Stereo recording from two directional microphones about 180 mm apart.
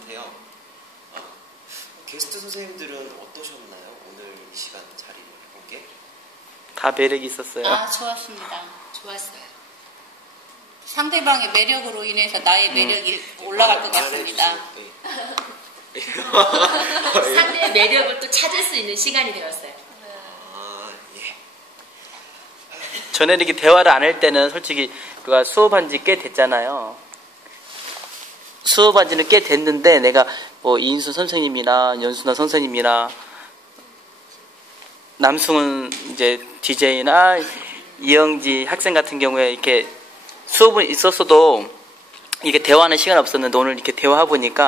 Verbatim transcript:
어, 게스트 선생님들은 어떠셨나요? 오늘 이 시간 자리를 본 게? 다 매력이 있었어요. 아, 좋았습니다. 좋았어요. 상대방의 매력으로 인해서 나의 매력이 음. 올라갈 아, 것 같습니다. 네. 상대의 매력을 또 찾을 수 있는 시간이 되었어요. 아, 예. 전에 이렇게 대화를 안 할 때는 솔직히 우리가 수업한 지 꽤 됐잖아요. 수업한 지는 꽤 됐는데 내가 뭐 이인순 선생님이나 연순아 선생님이나 남승훈 이제 디제이나 이영지 학생 같은 경우에 이렇게 수업은 있었어도 이게 대화하는 시간이 없었는데 오늘 이렇게 대화해 보니까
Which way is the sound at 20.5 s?
15° right (ahead or behind).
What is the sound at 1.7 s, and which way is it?
Speech, 15° right (ahead or behind).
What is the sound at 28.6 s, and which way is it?
Speech, 25° right (ahead or behind).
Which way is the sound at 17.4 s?
30° right (ahead or behind).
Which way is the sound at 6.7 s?
5° right (ahead or behind).